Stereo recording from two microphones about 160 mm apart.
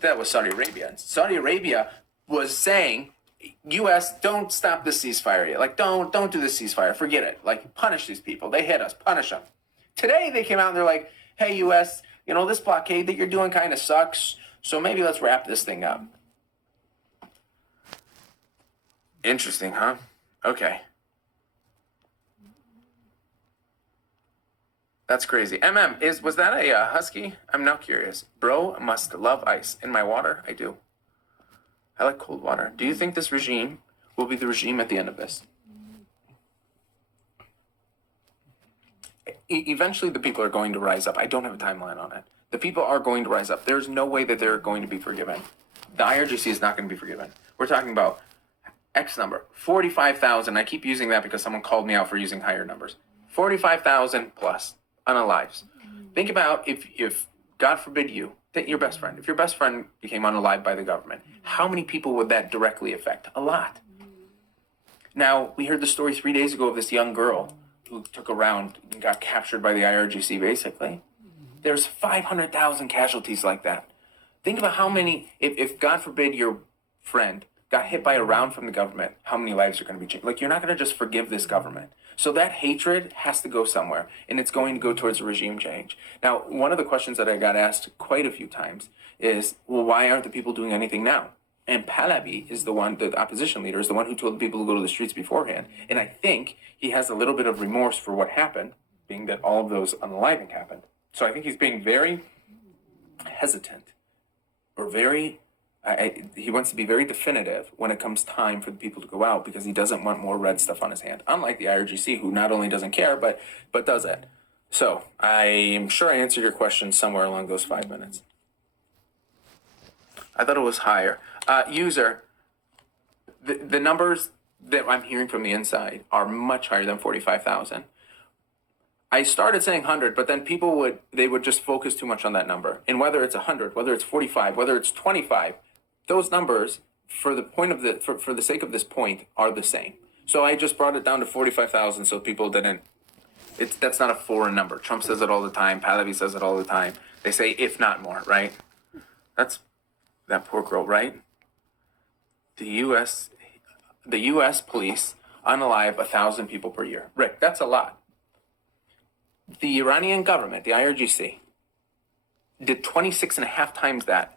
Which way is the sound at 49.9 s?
Centre (ahead or behind).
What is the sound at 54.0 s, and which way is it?
Speech, 20° left (ahead or behind).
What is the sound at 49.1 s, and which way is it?
Speech, 15° left (ahead or behind).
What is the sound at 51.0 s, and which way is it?
Speech, 20° left (ahead or behind).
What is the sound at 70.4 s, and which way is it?
Speech, 25° left (ahead or behind).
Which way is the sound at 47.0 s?
15° left (ahead or behind).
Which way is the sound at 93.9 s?
20° left (ahead or behind).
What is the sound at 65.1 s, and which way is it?
Speech, 15° left (ahead or behind).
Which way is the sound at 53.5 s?
Centre (ahead or behind).